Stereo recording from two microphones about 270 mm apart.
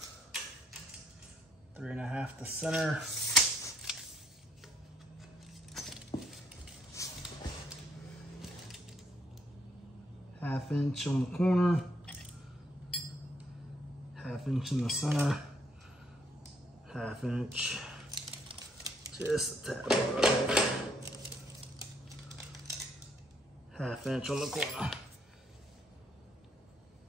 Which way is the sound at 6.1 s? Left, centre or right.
Centre.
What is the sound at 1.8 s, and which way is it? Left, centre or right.
Speech, centre.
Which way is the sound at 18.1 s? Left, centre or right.
Centre.